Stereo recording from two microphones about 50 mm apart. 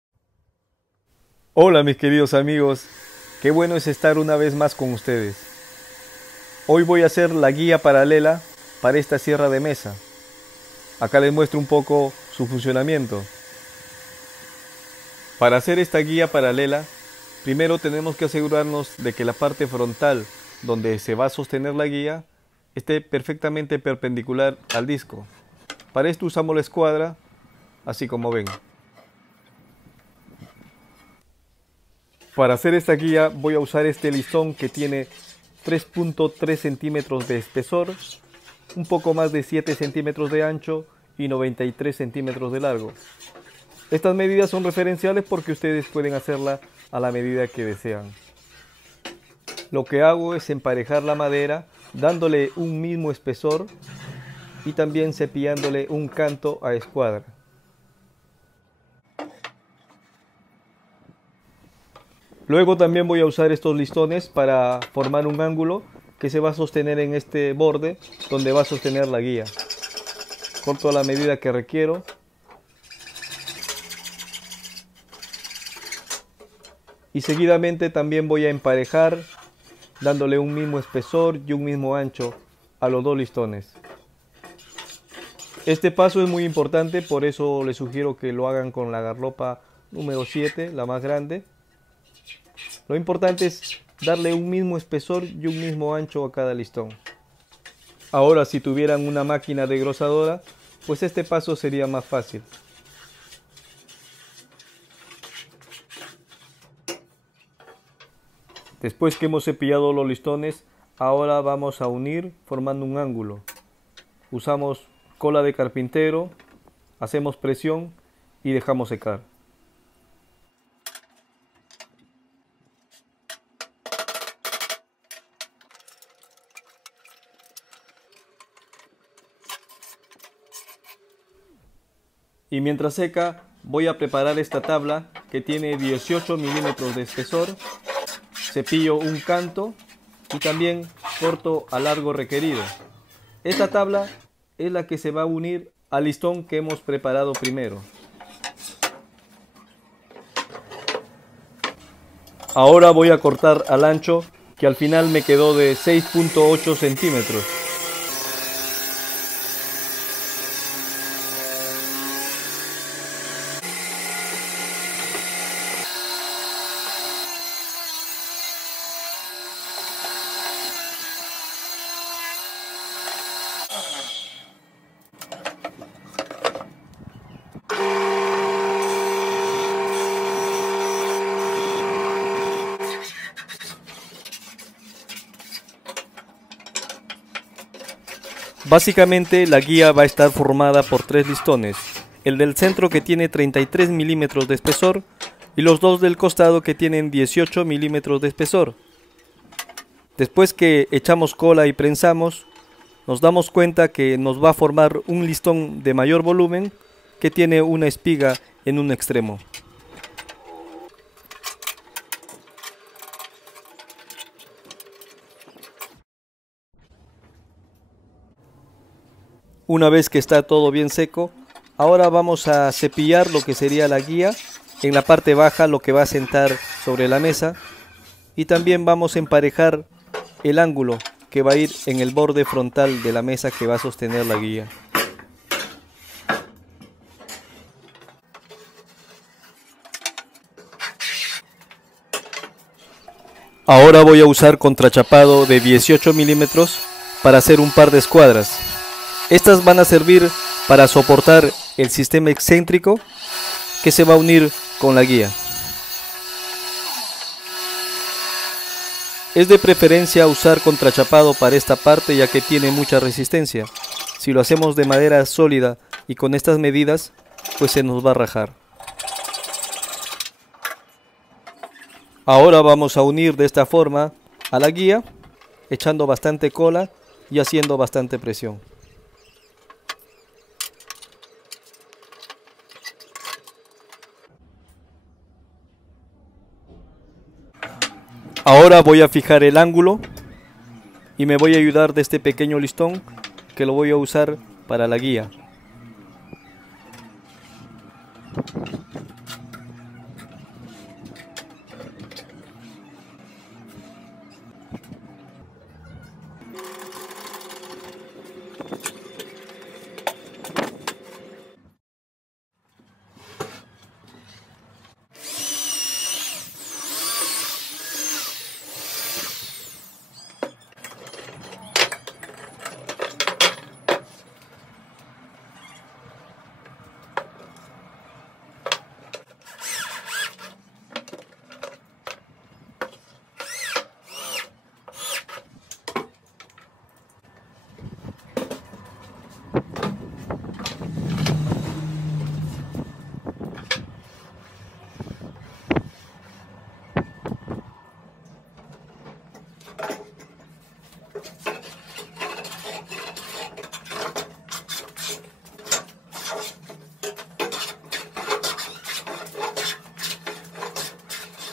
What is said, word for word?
Hola mis queridos amigos, qué bueno es estar una vez más con ustedes. Hoy voy a hacer la guía paralela para esta sierra de mesa. Acá les muestro un poco su funcionamiento. Para hacer esta guía paralela, primero tenemos que asegurarnos de que la parte frontal donde se va a sostener la guía esté perfectamente perpendicular al disco. Para esto usamos la escuadra, así como ven. Para hacer esta guía voy a usar este listón que tiene tres punto tres centímetros de espesor, un poco más de siete centímetros de ancho y noventa y tres centímetros de largo. Estas medidas son referenciales porque ustedes pueden hacerla a la medida que desean. Lo que hago es emparejar la madera dándole un mismo espesor y también cepillándole un canto a escuadra. Luego también voy a usar estos listones para formar un ángulo que se va a sostener en este borde donde va a sostener la guía. Corto a la medida que requiero. Y seguidamente también voy a emparejar dándole un mismo espesor y un mismo ancho a los dos listones. Este paso es muy importante, por eso les sugiero que lo hagan con la garlopa número siete, la más grande. Lo importante es darle un mismo espesor y un mismo ancho a cada listón. Ahora, si tuvieran una máquina desgrosadora, pues este paso sería más fácil. Después que hemos cepillado los listones, ahora vamos a unir formando un ángulo. Usamos cola de carpintero, hacemos presión y dejamos secar. Y mientras seca, voy a preparar esta tabla que tiene dieciocho milímetros de espesor. Cepillo un canto y también corto a largo requerido. Esta tabla es la que se va a unir al listón que hemos preparado primero. Ahora voy a cortar al ancho, que al final me quedó de seis punto ocho centímetros. Básicamente la guía va a estar formada por tres listones, el del centro que tiene treinta y tres milímetros de espesor y los dos del costado que tienen dieciocho milímetros de espesor. Después que echamos cola y prensamos, nos damos cuenta que nos va a formar un listón de mayor volumen que tiene una espiga en un extremo. Una vez que está todo bien seco, ahora vamos a cepillar lo que sería la guía, en la parte baja lo que va a sentar sobre la mesa, y también vamos a emparejar el ángulo que va a ir en el borde frontal de la mesa que va a sostener la guía. Ahora voy a usar contrachapado de dieciocho milímetros para hacer un par de escuadras. Estas van a servir para soportar el sistema excéntrico que se va a unir con la guía. Es de preferencia usar contrachapado para esta parte, ya que tiene mucha resistencia. Si lo hacemos de madera sólida y con estas medidas, pues se nos va a rajar. Ahora vamos a unir de esta forma a la guía, echando bastante cola y haciendo bastante presión. Ahora voy a fijar el ángulo y me voy a ayudar de este pequeño listón que lo voy a usar para la guía.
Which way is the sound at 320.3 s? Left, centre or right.
Centre.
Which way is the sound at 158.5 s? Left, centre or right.
Right.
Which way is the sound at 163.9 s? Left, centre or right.
Centre.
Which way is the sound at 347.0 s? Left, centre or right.
Centre.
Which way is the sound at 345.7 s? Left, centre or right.
Centre.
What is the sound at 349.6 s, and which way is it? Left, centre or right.
Dishes, centre.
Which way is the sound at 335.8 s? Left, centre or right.
Centre.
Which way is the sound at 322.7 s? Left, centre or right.
Centre.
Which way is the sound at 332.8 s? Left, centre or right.
Centre.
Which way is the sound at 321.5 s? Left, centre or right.
Centre.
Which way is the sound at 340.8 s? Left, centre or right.
Centre.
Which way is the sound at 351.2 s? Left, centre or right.
Centre.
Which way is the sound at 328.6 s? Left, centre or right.
Centre.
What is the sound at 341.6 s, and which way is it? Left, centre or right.
Vehicle, left.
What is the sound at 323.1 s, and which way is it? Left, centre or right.
Cutlery, centre.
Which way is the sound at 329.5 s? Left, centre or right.
Centre.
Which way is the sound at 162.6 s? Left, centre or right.
Right.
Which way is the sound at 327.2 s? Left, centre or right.
Centre.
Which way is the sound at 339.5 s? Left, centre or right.
Centre.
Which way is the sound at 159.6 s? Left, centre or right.
Right.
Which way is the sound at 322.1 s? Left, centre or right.
Centre.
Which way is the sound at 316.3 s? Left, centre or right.
Centre.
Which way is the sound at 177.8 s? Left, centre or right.
Centre.